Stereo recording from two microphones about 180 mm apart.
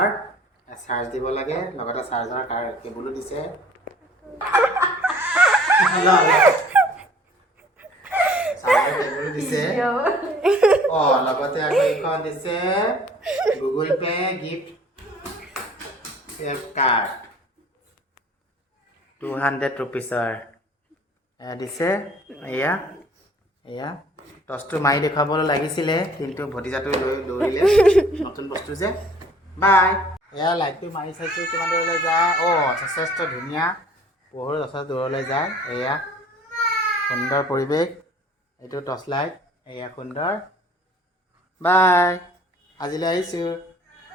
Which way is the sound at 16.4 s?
40° left (ahead or behind).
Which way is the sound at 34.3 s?
30° left (ahead or behind).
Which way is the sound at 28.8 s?
15° left (ahead or behind).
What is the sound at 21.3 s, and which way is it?
Speech, 20° left (ahead or behind).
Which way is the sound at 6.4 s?
10° right (ahead or behind).